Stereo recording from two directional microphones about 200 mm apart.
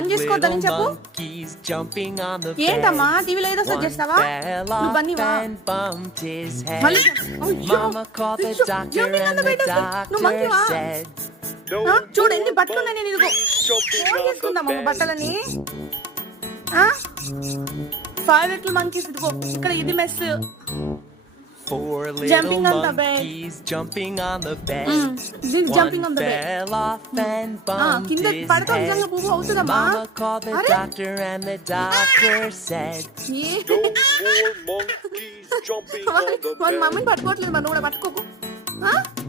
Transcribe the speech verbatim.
చేసుకోవద్దని చెప్పు. ఏంటమ్మా టీవీలో ఏదో సెట్ చేస్తావా? నువ్వు బన్నీవా? నువ్వు మంచివా? చూడు ఎన్ని బట్టలు ఉన్నాయి. నేను ఫోన్ చేసుకుందామా బట్టలని? ఫైవ్ లిటిల్ మంకీస్ ఇదిగో ఇక్కడ ఇది mess. Four little monkeys jumping on the bed. One fell off and bumped his head. Mama called the doctor and the doctor said, no more monkeys jumping on the bed. One mama పట్టుకోవట్లేదు, మనం కూడా పట్టుకోకు.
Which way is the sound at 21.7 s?
Centre (ahead or behind).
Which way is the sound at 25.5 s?
15° right (ahead or behind).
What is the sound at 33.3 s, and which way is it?
Speech, 20° right (ahead or behind).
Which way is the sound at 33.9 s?
25° left (ahead or behind).